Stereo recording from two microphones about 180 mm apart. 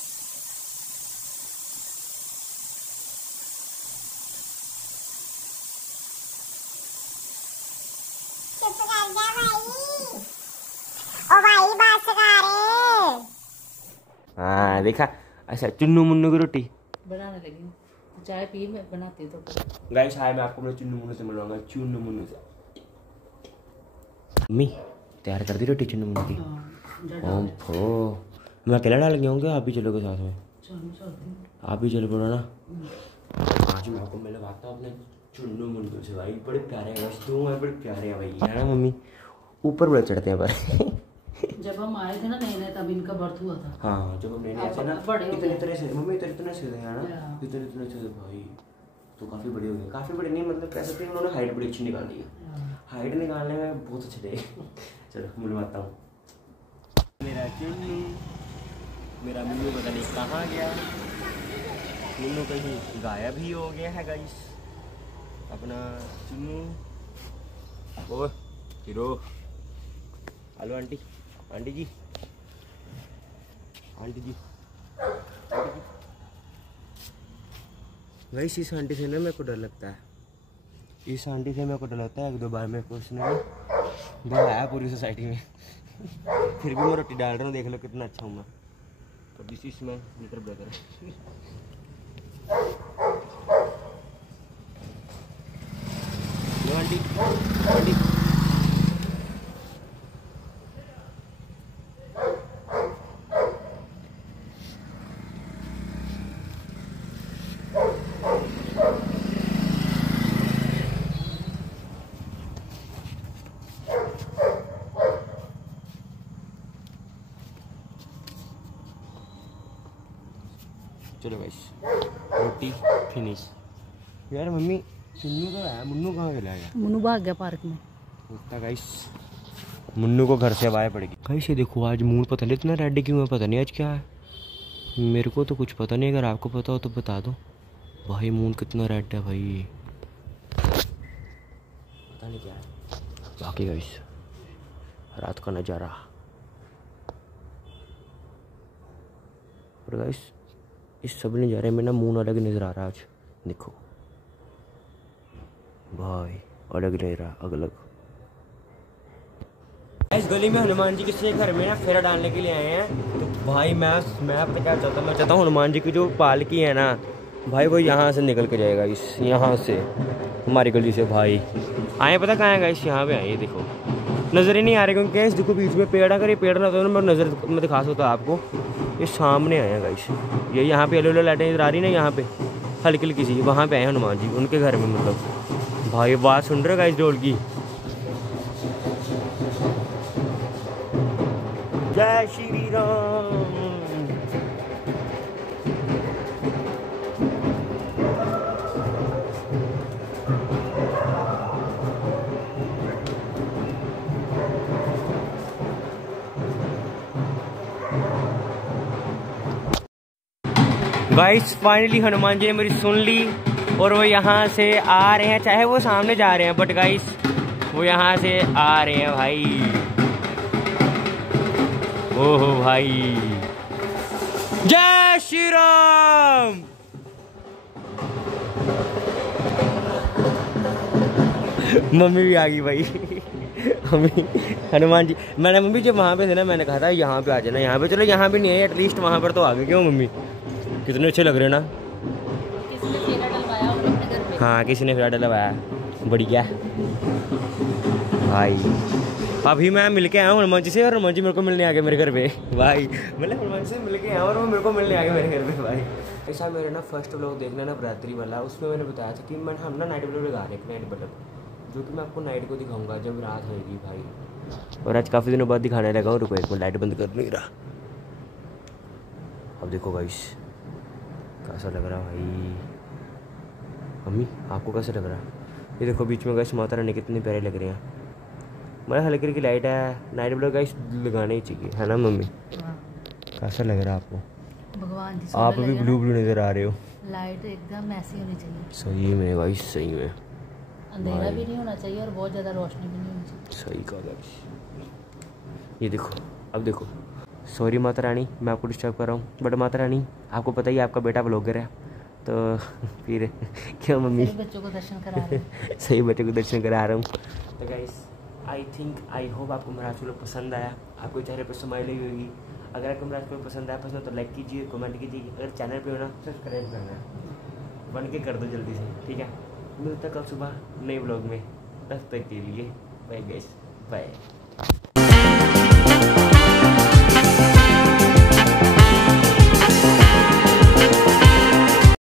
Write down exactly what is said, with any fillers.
चुप कर जा भाई। ओ भाई बात सिखा रहे। हाँ देखा। अच्छा चुन्नू मुन्नू की रोटी बनाने लगी। चाय पी मैं बनाती तो। गाइस हाय मैं आपको चुन्नू मुन्नू से मिलवाऊंगा। चुन्नू मुन्नू से मम्मी तैयार कर दी रोटी चुन्नू मुन्नू की। ओहो मैं अकेला डाल गया हूँ। आप भी चलोगे साथ में? आप भी चलो पड़ो ना। आज मैं आपको मिलवाता हूँ अपने चुन्नू मुन्नू से। भाई बड़े प्यारे हैं दोस्तों, बड़े प्यारे हैं भाई है ना मम्मी। ऊपर बड़े चढ़ते हैं पर जब हम आए थे ना नए नए तब इनका बर्थ हुआ था। हाँ जब हम नए नए थे ना इतने इतने से मम्मी इतने इतने से थे है ना। इतने इतने से भाई तो काफी बड़े हो गए। काफी बड़े नहीं मतलब कैसे थे उन्होंने हाइट बड़ी अच्छी निकाल दी है। हाइट निकालने में बहुत अच्छे थे। चलो मिलवाता हूँ। मेरा चुन्नू मेरा मुन्नू पता नहीं कहाँ गया। मुन्नू कहीं गायब ही हो गया है गाइस। अपना चुन्नू ओ हीरो। हेलो आंटी आंटी जी आंटी जी आंटी जी वैसे इस आंटी से ना मेरे को डर लगता है। इस आंटी से मेरे को डर लगता है। एक दो बार मेरे को उसने डराया पूरी सोसाइटी में। फिर भी मैं रोटी डाल रहा हूँ। देख लो कितना अच्छा हूँ मैं। तो this is my little brother. Aunty aunty चलो गाइस रोटी फिनिश। यार मम्मी चुन्नू तो है मुन्नू कहाँ गया? मुन्नू भाग गया पार्क में। लगता गाइस मुन्नू को घर से आवाज़ पड़ेगी। गाइस ये देखो आज मूड पता नहीं इतना रेड क्यों है। पता नहीं आज क्या है। मेरे को तो कुछ पता नहीं। अगर आपको पता हो तो बता दो। भाई मूड कितना रेड है भाई। पता नहीं क्या है। बाकी गाइस रात का नज़ारा। और गाइस इस सब नज़ारे में ना मून अलग नज़र आ रहा है आज। देखो भाई अलग नज़र अलग अलग। इस गली में हनुमान जी किसी घर में ना फेरा डालने के लिए आए हैं। तो भाई मैं मैं आपसे क्या चाहता हूँ मैं चाहता हूँ हनुमान जी की जो पालकी है ना भाई वो यहाँ से निकल के जाएगा, इस यहाँ से हमारी गली से। भाई आए पता कहाँ आएगा, इस यहाँ पे आए, देखो नज़र ही नहीं आ रही क्योंकि इस देखो बीच में पेड़, अगर ये पेड़ ना तो मैं नज़र में दिखा सकता आपको। ये सामने आए गाइस, ये यहाँ पे येलो येलो लाइटें इधर आ रही ना, यहाँ पे हल्की हल्की सी, वहाँ पे आए हनुमान जी उनके घर में। मतलब भाई बात सुन रहे गाइस ढोल की। जय श्री राम। गाइस फाइनली हनुमान जी ने मेरी सुन ली और वो यहाँ से आ रहे हैं, चाहे वो सामने जा रहे हैं बट गाइस वो यहाँ से आ रहे हैं भाई। ओहो भाई, जय श्री राम। मम्मी भी आ गई भाई। हनुमान जी, मैंने मम्मी जब वहाँ पे थे ना, मैंने कहा था यहाँ पे आ जाना, यहाँ पे। चलो यहाँ पे नहीं है, एटलीस्ट वहाँ पर तो आ गए। क्यों मम्मी, कितने अच्छे लग रहे हैं ना। किसी ने फेरा डलवाया अपने घर पे। हाँ किसी ने फेरा डलवाया, बढ़िया भाई। अभी मैं मिल के आया हूँ हनुमान जी से, और हनुमान जी मेरे को मिलने आ गए मेरे घर पे भाई। मतलब हनुमान जी से मिल के आया और वो मेरे को मिलने आ गए मेरे घर पे भाई। ऐसा मेरे ना फर्स्ट व्लॉग देखना ना नवरात्रि वाला, उसमें मैंने बताया था कि मैं हम ना नाइट व्लॉग लगा रहे हैं, नाइट बटन, जो कि मैं आपको नाइट को दिखाऊंगा जब रात होगी भाई। और आज काफ़ी दिनों बाद दिखाने लगा हूँ। रुको एक बार लाइट बंद कर नहीं रहा। अब देखो गाइस कैसा लग रहा भाई। मम्मी आपको कैसा लग रहा? ये देखो बीच में गाइस माता रानी कितने प्यारे लग रहे हैं। मतलब हल्की हल्की लाइट है, नाइट ब्लॉग गाइस लगाने ही चाहिए, है ना मम्मी? कैसा लग रहा है आपको? भगवान जी आप भी ब्लू ब्लू नजर आ रहे हो। लाइट एकदम ऐसी होनी चाहिए। सही में गाइस, सही में अंधेरा भी नहीं होना चाहिए और बहुत ज़्यादा रोशनी भी नहीं होनी चाहिए। सही कहा गाइस। ये देखो, अब देखो, सॉरी माता रानी मैं आपको डिस्टर्ब कर रहा हूँ, बट माता रानी आपको पता ही है आपका बेटा ब्लॉगर है, तो फिर क्या मम्मी सही बच्चों को दर्शन करा रहे हैं। सही बच्चों को दर्शन करा रहा हूँ। तो guys I think I hope आपको मेरा आज व्लॉग पसंद आया, आपको चेहरे पर स्माइल आई होगी। अगर आपको मेरा आज व्लॉग पसंद आया पसंद तो लाइक कीजिए, कमेंट कीजिए। अगर चैनल पे हो ना सब्सक्राइब करना है, बन के कर दो जल्दी से, ठीक है। मिलता कल सुबह नए व्लॉग में, तब तक के लिए बाय गाइस, बाय।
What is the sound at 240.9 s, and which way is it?
A man's voice, 35° left (ahead or behind).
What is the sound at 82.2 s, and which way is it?
A man's voice, 15° left (ahead or behind).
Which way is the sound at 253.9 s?
25° left (ahead or behind).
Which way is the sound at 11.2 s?
15° left (ahead or behind).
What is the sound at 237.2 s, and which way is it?
Speech, 15° left (ahead or behind).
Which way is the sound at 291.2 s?
25° right (ahead or behind).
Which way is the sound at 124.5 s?
25° left (ahead or behind).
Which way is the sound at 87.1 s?
35° left (ahead or behind).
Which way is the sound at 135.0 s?
Centre (ahead or behind).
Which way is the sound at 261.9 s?
25° left (ahead or behind).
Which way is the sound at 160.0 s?
35° left (ahead or behind).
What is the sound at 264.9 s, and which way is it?
Speech, centre (ahead or behind).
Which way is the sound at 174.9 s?
15° left (ahead or behind).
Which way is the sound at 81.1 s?
25° left (ahead or behind).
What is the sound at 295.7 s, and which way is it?
A man's voice, 15° left (ahead or behind).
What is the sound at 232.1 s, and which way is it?
Speech, 25° left (ahead or behind).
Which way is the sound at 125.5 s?
15° left (ahead or behind).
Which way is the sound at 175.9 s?
5° left (ahead or behind).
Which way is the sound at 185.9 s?
5° left (ahead or behind).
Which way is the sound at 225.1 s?
50° left (ahead or behind).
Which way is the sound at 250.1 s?
45° left (ahead or behind).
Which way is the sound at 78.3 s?
90° left.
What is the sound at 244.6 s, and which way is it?
Speech, 50° left (ahead or behind).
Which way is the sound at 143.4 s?
Centre (ahead or behind).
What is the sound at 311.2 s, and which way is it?
Speech, 15° left (ahead or behind).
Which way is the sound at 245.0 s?
30° left (ahead or behind).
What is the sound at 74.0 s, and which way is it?
Speech, 30° left (ahead or behind).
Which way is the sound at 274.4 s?
15° left (ahead or behind).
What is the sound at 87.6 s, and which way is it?
Speech, 20° left (ahead or behind).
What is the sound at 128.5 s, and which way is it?
Speech, 30° left (ahead or behind).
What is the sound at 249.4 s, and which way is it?
Speech, 65° left (ahead or behind).